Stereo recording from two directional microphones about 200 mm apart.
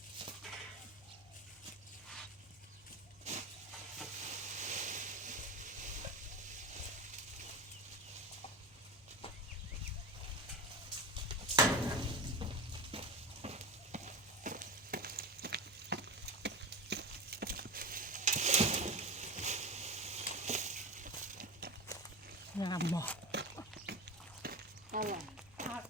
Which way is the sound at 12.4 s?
25° right (ahead or behind).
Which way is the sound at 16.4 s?
55° right (ahead or behind).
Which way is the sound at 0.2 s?
25° right (ahead or behind).